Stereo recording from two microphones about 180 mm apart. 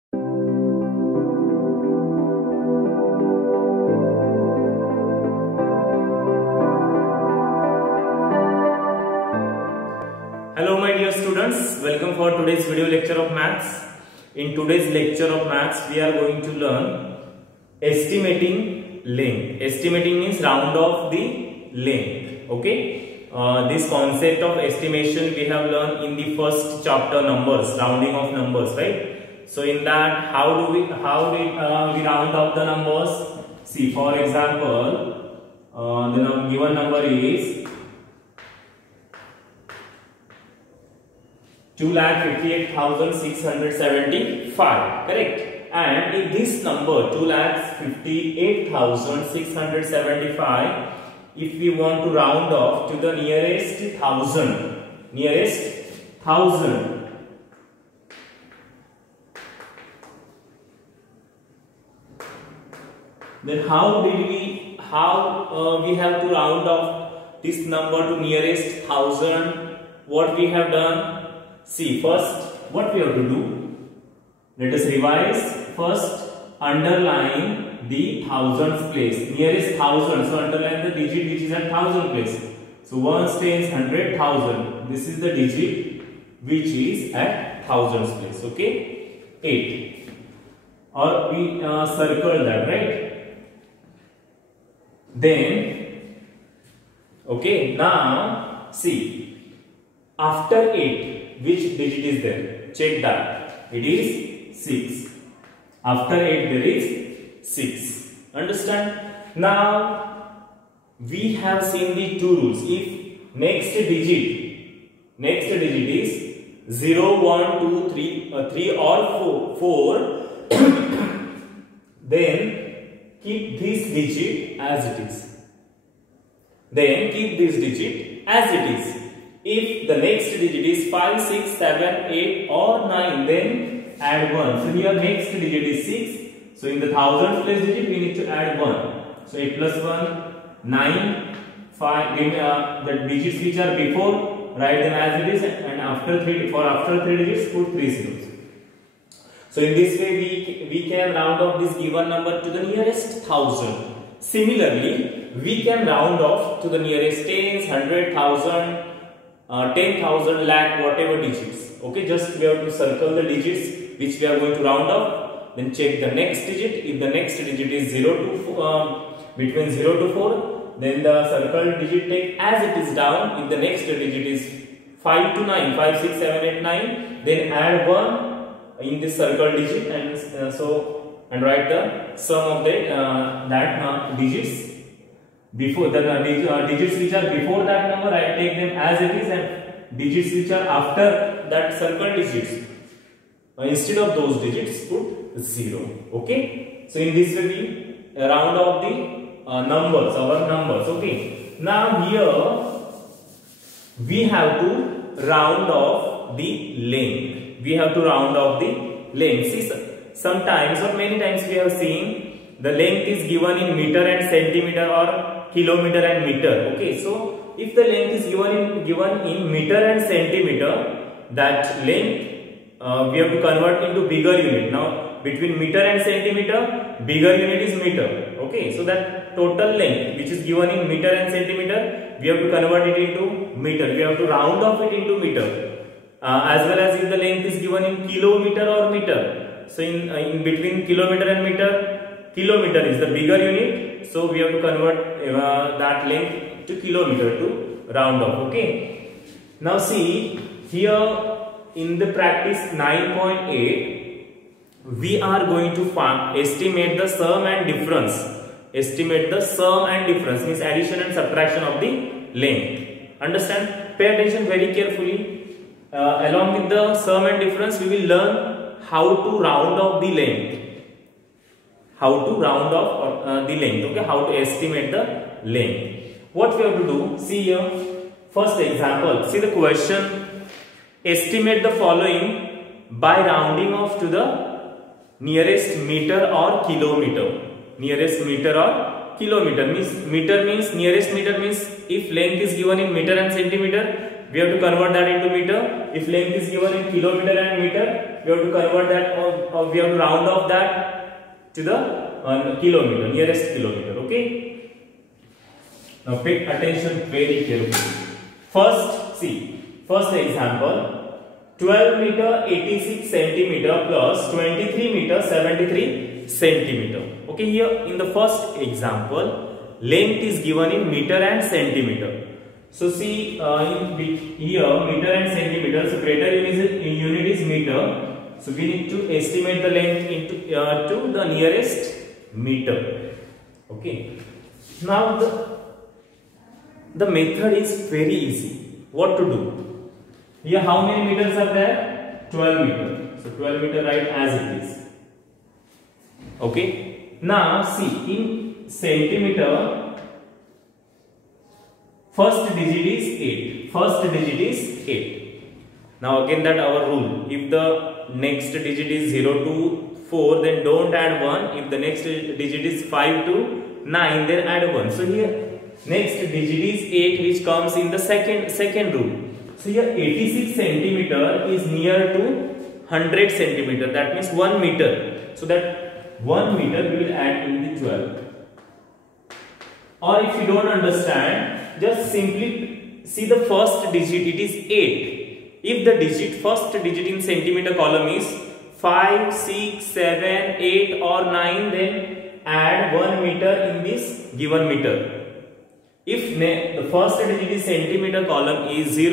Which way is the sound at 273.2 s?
10° right (ahead or behind).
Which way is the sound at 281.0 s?
10° right (ahead or behind).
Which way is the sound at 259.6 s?
10° right (ahead or behind).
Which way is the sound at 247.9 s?
10° right (ahead or behind).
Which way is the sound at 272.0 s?
10° right (ahead or behind).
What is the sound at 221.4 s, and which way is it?
A man's voice, 10° right (ahead or behind).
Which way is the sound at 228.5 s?
10° right (ahead or behind).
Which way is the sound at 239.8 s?
5° right (ahead or behind).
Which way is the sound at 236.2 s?
10° right (ahead or behind).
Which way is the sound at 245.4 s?
15° right (ahead or behind).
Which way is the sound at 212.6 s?
10° right (ahead or behind).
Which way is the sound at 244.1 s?
5° right (ahead or behind).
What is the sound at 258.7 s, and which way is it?
Speech, centre (ahead or behind).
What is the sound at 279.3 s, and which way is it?
Speech, centre (ahead or behind).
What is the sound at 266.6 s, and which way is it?
Speech, centre (ahead or behind).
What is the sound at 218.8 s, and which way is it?
A man's voice, 10° right (ahead or behind).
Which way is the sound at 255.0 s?
Centre (ahead or behind).